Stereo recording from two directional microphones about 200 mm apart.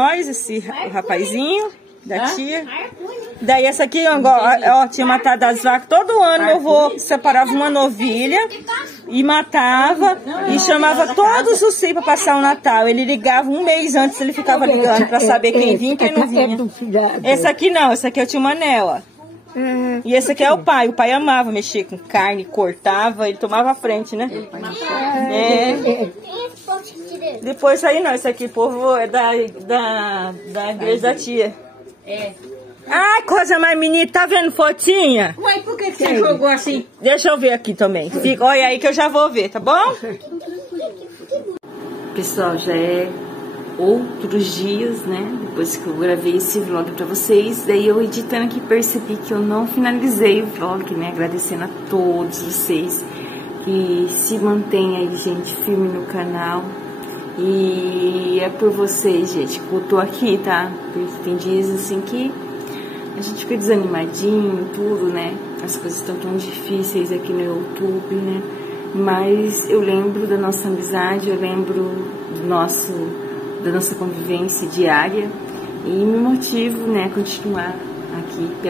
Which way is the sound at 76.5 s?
10° right (ahead or behind).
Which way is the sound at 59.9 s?
5° right (ahead or behind).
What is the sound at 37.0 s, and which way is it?
A man's voice, 25° right (ahead or behind).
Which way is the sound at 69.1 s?
10° right (ahead or behind).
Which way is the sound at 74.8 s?
10° right (ahead or behind).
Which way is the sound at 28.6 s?
20° right (ahead or behind).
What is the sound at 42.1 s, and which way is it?
A woman's voice, centre (ahead or behind).